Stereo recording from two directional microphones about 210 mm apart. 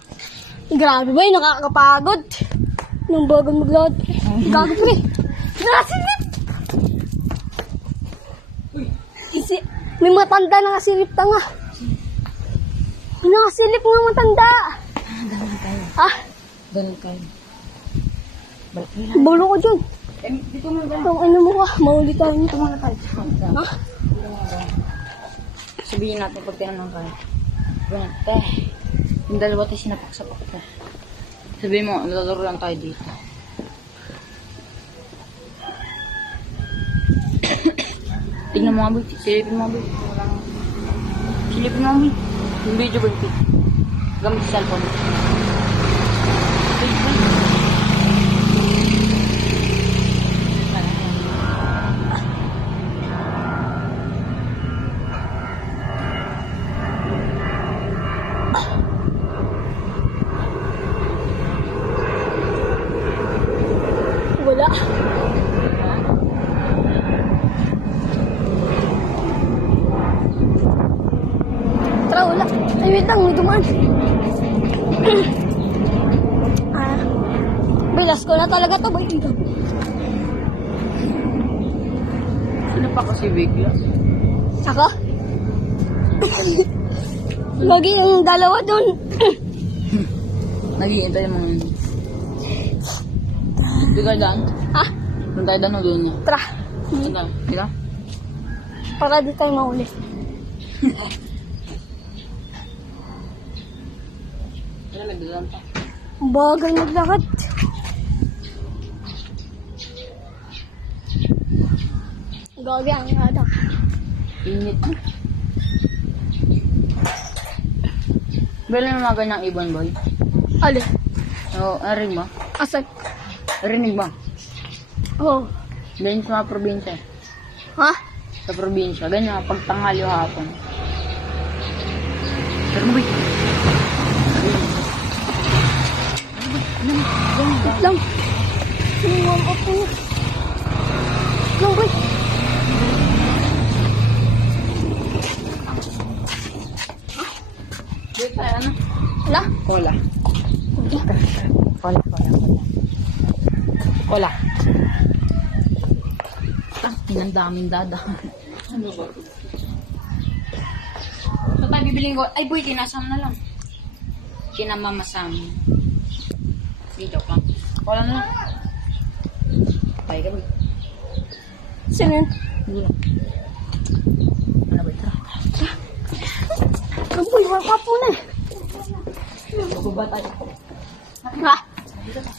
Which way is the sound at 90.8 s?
15° left (ahead or behind).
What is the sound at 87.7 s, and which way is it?
A woman's voice, 20° left (ahead or behind).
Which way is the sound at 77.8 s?
15° left (ahead or behind).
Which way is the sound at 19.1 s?
10° left (ahead or behind).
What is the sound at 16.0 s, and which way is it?
Speech, 5° left (ahead or behind).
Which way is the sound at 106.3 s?
15° left (ahead or behind).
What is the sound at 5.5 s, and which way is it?
Speech, 5° right (ahead or behind).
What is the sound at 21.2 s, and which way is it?
Speech, 10° left (ahead or behind).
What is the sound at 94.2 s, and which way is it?
A woman's voice, 20° left (ahead or behind).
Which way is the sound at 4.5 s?
20° left (ahead or behind).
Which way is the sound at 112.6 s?
20° right (ahead or behind).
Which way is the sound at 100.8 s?
20° right (ahead or behind).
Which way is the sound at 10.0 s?
Centre (ahead or behind).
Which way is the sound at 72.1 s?
10° left (ahead or behind).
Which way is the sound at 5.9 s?
10° left (ahead or behind).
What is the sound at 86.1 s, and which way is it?
A woman's voice, 15° left (ahead or behind).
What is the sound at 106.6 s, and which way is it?
Speech, 5° right (ahead or behind).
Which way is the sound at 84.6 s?
15° left (ahead or behind).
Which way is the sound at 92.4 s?
10° left (ahead or behind).